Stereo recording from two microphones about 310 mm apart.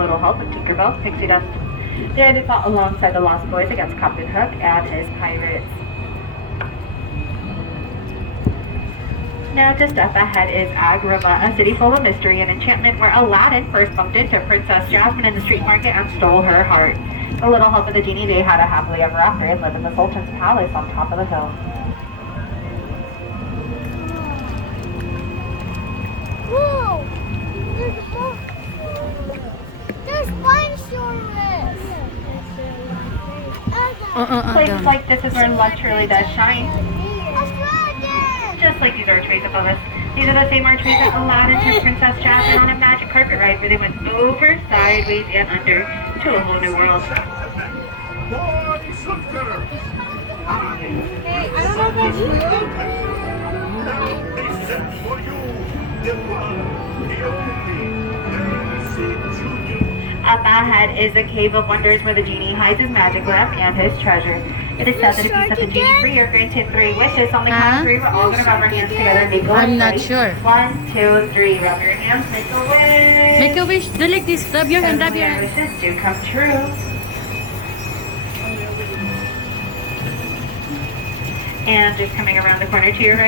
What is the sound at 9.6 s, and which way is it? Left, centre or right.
A woman's voice, left.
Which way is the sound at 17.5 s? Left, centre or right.
Centre.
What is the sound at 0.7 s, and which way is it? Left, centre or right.
A woman's voice, centre.